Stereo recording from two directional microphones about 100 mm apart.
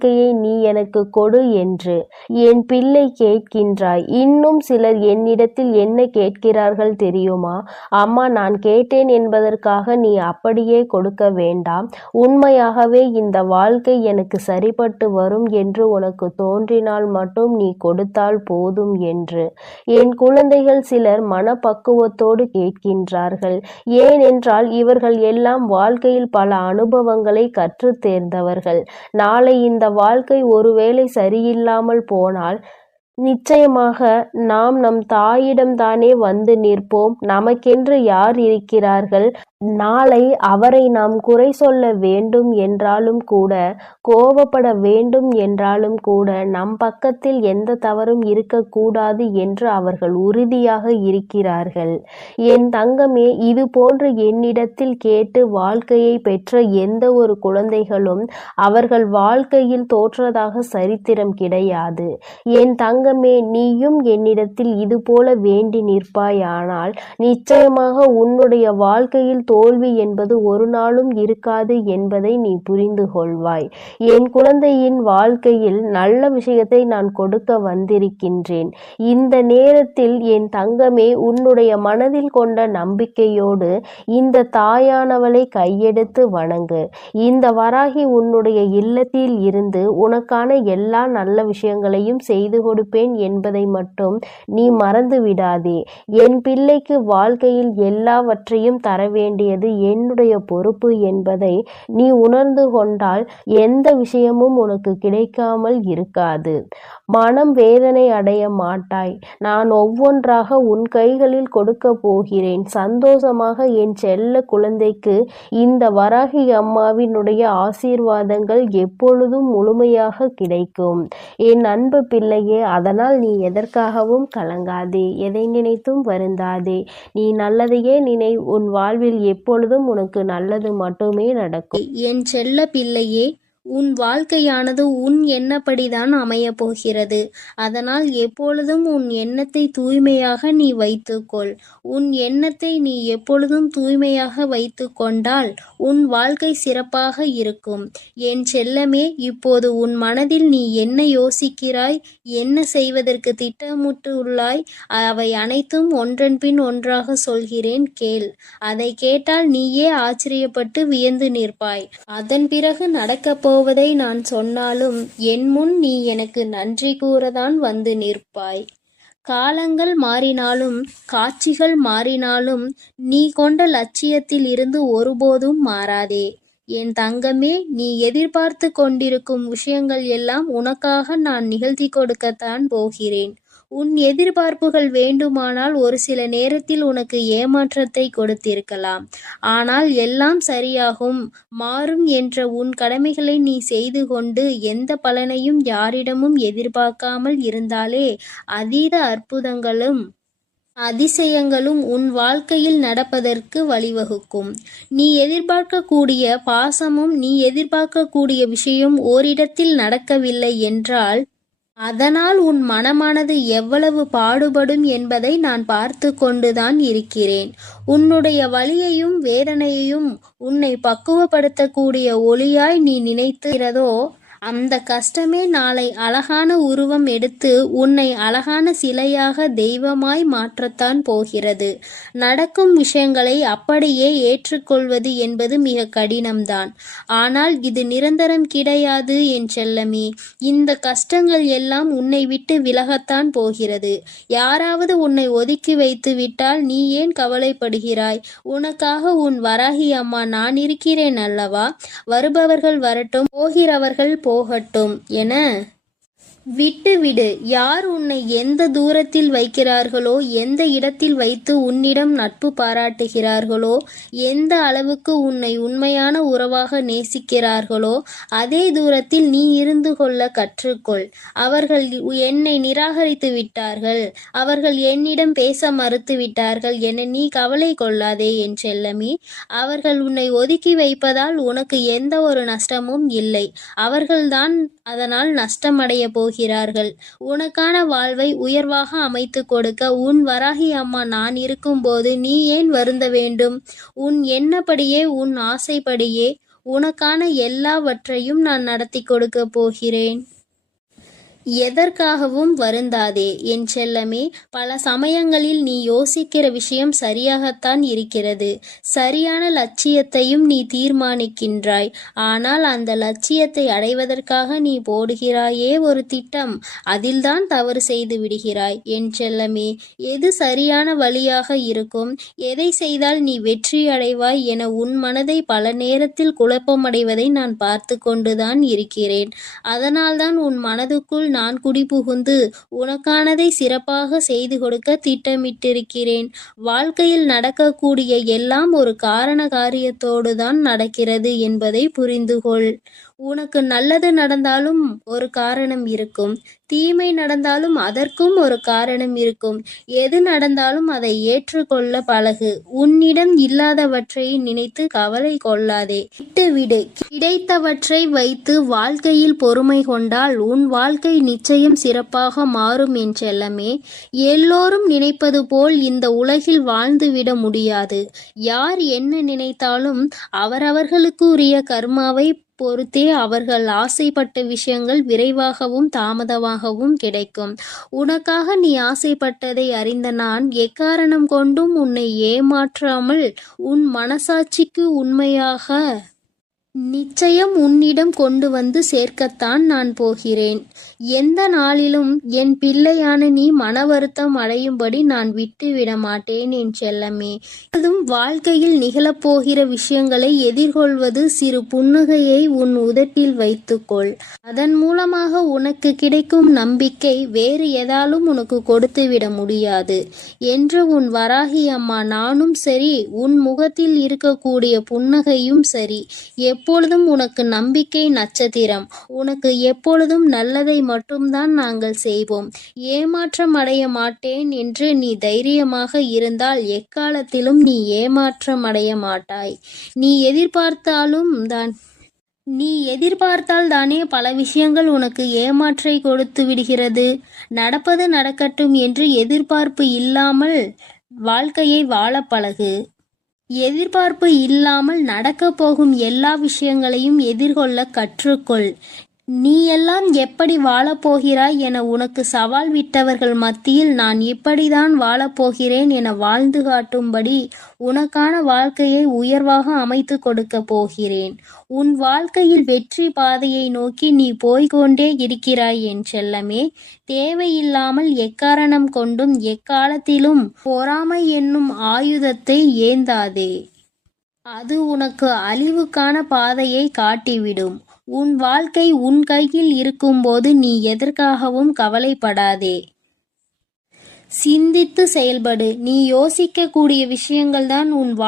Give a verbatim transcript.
வாழ்க்கையை நீ எனக்கு கொடு என்று என் பிள்ளை கேட்கின்றாய். இன்னும் சிலர் என்னிடத்தில் என்ன கேட்கிறார்கள் தெரியுமா? அம்மா, நான் கேட்டேன் என்பதற்காக நீ அப்படியே கொடுக்க வேண்டாம். உண்மையாகவே இந்த வாழ்க்கை எனக்கு சரிப்பட்டு வரும் என்று உனக்கு தோன்றினால் மட்டும் நீ கொடுத்தால் போதும் என்று. என் குழந்தைகள் சிலர் மனப்பக்குவத்தோடு கேட்கின்றார்கள். ஏனென்றால் இவர்கள் எல்லாம் வாழ்க்கையில் பல அனுபவங்களை கற்று தேர்ந்தவர்கள். நாளை இந்த வாழ்க்கை ஒருவேளை சரியில்லாமல் போனால் நிச்சயமாக நாம் நம் தாயிடம்தானே வந்து நிற்போம். நமக்கென்று யார் இருக்கிறார்கள்? நாளை அவரை நாம் குறை சொல்ல வேண்டும் என்றாலும் கூட, கோபப்பட வேண்டும் என்றாலும் கூட நம் பக்கத்தில் எந்த தவறும் இருக்கக்கூடாது என்று அவர்கள் உறுதியாக இருக்கிறார்கள். என் தங்கமே, இது போன்று என்னிடத்தில் கேட்டு வாழ்க்கையை பெற்ற எந்த ஒரு குழந்தைகளும் அவர்கள் வாழ்க்கையில் தோற்றதாக சரித்திரம் கிடையாது. என் தங்கமே, நீயும் என்னிடத்தில் இது போல வேண்டி நிற்பாயானால் நிச்சயமாக உன்னுடைய வாழ்க்கையில் தோல்வி என்பது ஒரு நாளும் இருக்காது என்பதை நீ புரிந்து கொள்வாய். என் குழந்தையின் வாழ்க்கையில் நல்ல விஷயத்தை நான் கொடுக்க வந்திருக்கின்றேன். இந்த நேரத்தில் என் தங்கமே, உன்னுடைய மனதில் கொண்ட நம்பிக்கையோடு இந்த தாயானவளை கையெடுத்து வணங்கு. இந்த வராகி உன்னுடைய இல்லத்தில் இருந்து உனக்கான எல்லா நல்ல விஷயங்களையும் செய்து கொடுப்பேன் என்பதை மட்டும் நீ மறந்து விடாதே. என் பிள்ளைக்கு வாழ்க்கையில் எல்லாவற்றையும் தர வேண்டியது என்னுடைய பொறுப்பு என்பதை நீ உணர்ந்து கொண்டால் எந்த விஷயமும் உனக்கு கிடைக்காமல் இருக்காது. மனம் வேதனை அடைய மாட்டாய். நான் ஒவ்வொன்றாக உன் கைகளில் கொடுக்க போகிறேன். சந்தோஷமாக என் செல்ல குழந்தைக்கு இந்த வராகி அம்மாவினுடைய ஆசீர்வாதங்கள் எப்பொழுதும் முழுமையாக கிடைக்கும். என் அன்பு பிள்ளையே, அதனால் நீ எதற்காகவும் கலங்காதே, எதை நினைத்தும் வருந்தாதே. நீ நல்லதையே நினை. உன் வாழ்வில் எப்பொழுதும் உனக்கு நல்லது மட்டுமே நடக்கும். என் செல்ல பிள்ளையே, உன் வாழ்க்கையானது உன் எண்ணப்படிதான் அமைய போகிறது. அதனால் எப்பொழுதும் உன் எண்ணத்தை தூய்மையாக நீ வைத்துக்கொள். உன் எண்ணத்தை நீ எப்பொழுதும் தூய்மையாக வைத்து கொண்டால் உன் வாழ்க்கை சிறப்பாக இருக்கும். என் செல்லமே, இப்போது உன் மனதில் நீ என்ன யோசிக்கிறாய், என்ன செய்வதற்கு திட்டமிட்டு உள்ளாய், அவை அனைத்தும் ஒன்றன் பின் ஒன்றாக சொல்கிறேன், கேள். அதை கேட்டால் நீயே ஆச்சரியப்பட்டு வியந்து நிற்பாய். அதன் பிறகு நடக்க போவதை நான் சொன்னாலும் என் முன் நீ எனக்கு நன்றி கூறதான் வந்து நிற்பாய். காலங்கள் மாறினாலும் காட்சிகள் மாறினாலும் நீ கொண்ட லட்சியத்தில் இருந்து ஒருபோதும் மாறாதே. என் தங்கமே, நீ எதிர்பார்த்து கொண்டிருக்கும் விஷயங்கள் எல்லாம் உனக்காக நான் நிகழ்த்தி கொடுக்கத்தான் போகிறேன். உன் எதிர்பார்ப்புகள் வேண்டுமானால் ஒரு சில நேரத்தில் உனக்கு ஏமாற்றத்தை கொடுத்திருக்கலாம். ஆனால் எல்லாம் சரியாகும், மாறும் என்ற உன் கடமைகளை நீ செய்து கொண்டு எந்த பலனையும் யாரிடமும் எதிர்பார்க்காமல் இருந்தாலே அதீத அற்புதங்களும் அதிசயங்களும் உன் வாழ்க்கையில் நடப்பதற்கு வழிவகுக்கும். நீ எதிர்பார்க்கக்கூடிய பாசமும் நீ எதிர்பார்க்கக்கூடிய விஷயம் ஓரிடத்தில் நடக்கவில்லை என்றால் அதனால் உன் மனமானது எவ்வளவு பாடுபடும் என்பதை நான் பார்த்து கொண்டுதான் இருக்கிறேன். உன்னுடைய வலியையும் வேதனையையும் உன்னை பக்குவப்படுத்தக்கூடிய ஒளியாய் நீ நினைக்கிறதோ அந்த கஷ்டமே நாளை அழகான உருவம் எடுத்து உன்னை அழகான சிலையாக தெய்வமாய் மாற்றத்தான் போகிறது. நடக்கும் விஷயங்களை அப்படியே ஏற்றுக்கொள்வது என்பது மிக கடினம்தான். ஆனால் இது நிரந்தரம் கிடையாது என் செல்லமே. இந்த கஷ்டங்கள் எல்லாம் உன்னை விட்டு விலகத்தான் போகிறது. யாராவது உன்னை ஒதுக்கி வைத்து விட்டால் நீ ஏன் கவலைப்படுகிறாய்? உனக்காக உன் வராகி அம்மா நான் இருக்கிறேன் அல்லவா? வருபவர்கள் வரட்டும், போகிறவர்கள் போகட்டும் என விட்டுவிடு. யார் உன்னை எந்த தூரத்தில் வைக்கிறார்களோ, எந்த இடத்தில் வைத்து உன்னிடம் நட்பு பாராட்டுகிறார்களோ, எந்த அளவுக்கு உன்னை உண்மையான உறவாக நேசிக்கிறார்களோ அதே தூரத்தில் நீ இருந்து கொள்ள கற்றுக்கொள். அவர்கள் என்னை நிராகரித்து விட்டார்கள், அவர்கள் என்னிடம் பேச மறுத்து விட்டார்கள் என நீ கவலை கொள்ளாதே என் செல்லமே. அவர்கள் உன்னை ஒதுக்கி வைப்பதால் உனக்கு எந்த ஒரு நஷ்டமும் இல்லை. அவர்கள்தான் அதனால் நஷ்டமடைய போகிறார்கள். உனக்கான வாழ்வை உயர்வாக அமைத்து கொடுக்க உன் வராகி அம்மா நான் இருக்கும்போது நீ ஏன் வருந்த வேண்டும்? உன் எண்ணப்படியே, உன் ஆசைப்படியே உனக்கான எல்லாவற்றையும் நான் நடத்தி கொடுக்க போகிறேன். எதற்காகவும் வருந்தாதே என் செல்லமே. பல சமயங்களில் நீ யோசிக்கிற விஷயம் சரியாகத்தான் இருக்கிறது. சரியான லட்சியத்தையும் நீ தீர்மானிக்கின்றாய். ஆனால் அந்த லட்சியத்தை அடைவதற்காக நீ போடுகிறாயே ஒரு திட்டம், அதில்தான் தவறு செய்து விடுகிறாய் என் செல்லமே. எது சரியான வழியாக இருக்கும், எதை செய்தால் நீ வெற்றி அடைவாய் என உன் மனதை பல நேரத்தில் குழப்பமடைவதை நான் பார்த்து கொண்டுதான் இருக்கிறேன். அதனால்தான் உன் மனதுக்குள் நான் குடிபுகுந்து உனக்கானதை சிறப்பாக செய்து கொடுக்க திட்டமிட்டிருக்கிறேன். வாழ்க்கையில் நடக்கக்கூடிய எல்லாம் ஒரு காரண காரியத்தோடு தான் நடக்கிறது என்பதை புரிந்துகொள். உனக்கு நல்லது நடந்தாலும் ஒரு காரணம் இருக்கும், தீமை நடந்தாலும் அதற்கும் ஒரு காரணம் இருக்கும். எது நடந்தாலும் அதை ஏற்றுக்கொள்ள பழகு. உன்னிடம் இல்லாதவற்றை நினைத்து கவலை கொள்ளாதே, விட்டுவிடு. கிடைத்தவற்றை வைத்து வாழ்க்கையில் பொறுமை கொண்டால் உன் வாழ்க்கை நிச்சயம் சிறப்பாக மாறும் என் செல்லமே. எல்லோரும் நினைப்பது போல் இந்த உலகில் வாழ்ந்துவிட முடியாது. யார் என்ன நினைத்தாலும் அவரவர்களுக்கு உரிய கர்மாவை பொறுத்தே அவர்கள் ஆசைப்பட்ட விஷயங்கள் விரைவாகவும் தாமதமாகவும் கிடைக்கும். உனக்காக நீ ஆசைப்பட்டதை அறிந்த நான் எக்காரணம் கொண்டும் உன்னை ஏமாற்றாமல் உன் மனசாட்சிக்கு உண்மையாக நிச்சயம் உன்னிடம் கொண்டு வந்து சேர்க்கத்தான் நான் போகிறேன். எந்த நாளிலும் என் பிள்ளையான நீ மன வருத்தம் அடையும்படி நான் விட்டு விட மாட்டேன் என் செல்லமே. அதுவும் வாழ்க்கையில் நிகழப்போகிற விஷயங்களை எதிர்கொள்வது சிறு புன்னகையை உன் உதட்டில் வைத்துக்கொள். அதன் மூலமாக உனக்கு கிடைக்கும் நம்பிக்கை வேறு எதாலும் உனக்கு கொடுத்து விட முடியாது என்று உன் வராகி அம்மா நானும் சரி, உன் முகத்தில் இருக்கக்கூடிய புன்னகையும் சரி, எப்பொழுதும் உனக்கு நம்பிக்கை நட்சத்திரம். உனக்கு எப்பொழுதும் நல்லதை மட்டும்தான் நாங்கள் செய்வோம். ஏமாற்றம் அடைய மாட்டேன் என்று நீ தைரியமாக இருந்தால் எக்காலத்திலும் நீ ஏமாற்றம் அடைய மாட்டாய். நீ எதிர்பார்த்தாலும் தான் நீ எதிர்பார்த்தால் தானே பல விஷயங்கள் உனக்கு ஏமாற்றை கொடுத்து விடுகிறது. நடப்பது நடக்கட்டும் என்று எதிர்பார்ப்பு இல்லாமல் வாழ்க்கையை வாழ பழகு. எதிர்பார்ப்பு இல்லாமல் நடக்க போகும் எல்லா விஷயங்களையும் எதிர்கொள்ள கற்றுக்கொள். நீ எல்லாம் எப்படி வாழப்போகிறாய் என உனக்கு சவால் விட்டவர்கள் மத்தியில் நான் இப்படிதான் வாழப்போகிறேன் என வாழ்ந்து காட்டும்படி உனக்கான வாழ்க்கையை உயர்வாக அமைத்து கொடுக்க போகிறேன். உன் வாழ்க்கையில் வெற்றி பாதையை நோக்கி நீ போய்கொண்டே இருக்கிறாய் என் செல்லமே. தேவையில்லாமல் எக்காரணம் கொண்டும் எக்காலத்திலும் பொறாமை என்னும் ஆயுதத்தை ஏந்தாதே. அது உனக்கு அழிவுக்கான பாதையை காட்டிவிடும். உன் வாழ்க்கை உன் கையில் இருக்கும்போது நீ எதற்காகவும் கவலைப்படாதே. சிந்தித்து செயல்படு. நீ யோசிக்கக்கூடிய விஷயங்கள் தான் உன்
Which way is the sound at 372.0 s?
35° left (ahead or behind).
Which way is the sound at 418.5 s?
40° left (ahead or behind).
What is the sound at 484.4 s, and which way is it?
Speech, 30° left (ahead or behind).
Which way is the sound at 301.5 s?
35° left (ahead or behind).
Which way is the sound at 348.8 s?
30° left (ahead or behind).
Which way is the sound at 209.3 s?
35° left (ahead or behind).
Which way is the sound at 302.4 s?
30° left (ahead or behind).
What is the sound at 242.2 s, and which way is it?
Speech, 35° left (ahead or behind).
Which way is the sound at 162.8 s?
30° left (ahead or behind).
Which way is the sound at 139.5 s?
25° left (ahead or behind).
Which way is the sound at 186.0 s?
30° left (ahead or behind).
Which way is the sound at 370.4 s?
35° left (ahead or behind).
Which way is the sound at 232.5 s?
25° left (ahead or behind).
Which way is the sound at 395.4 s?
35° left (ahead or behind).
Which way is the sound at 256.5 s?
25° left (ahead or behind).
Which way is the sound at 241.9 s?
20° left (ahead or behind).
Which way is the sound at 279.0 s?
30° left (ahead or behind).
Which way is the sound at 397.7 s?
25° left (ahead or behind).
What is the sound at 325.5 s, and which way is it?
Speech, 40° left (ahead or behind).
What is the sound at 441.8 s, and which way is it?
Speech, 30° left (ahead or behind).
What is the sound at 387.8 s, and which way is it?
Speech, 35° left (ahead or behind).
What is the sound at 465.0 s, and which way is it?
A woman's voice, 35° left (ahead or behind).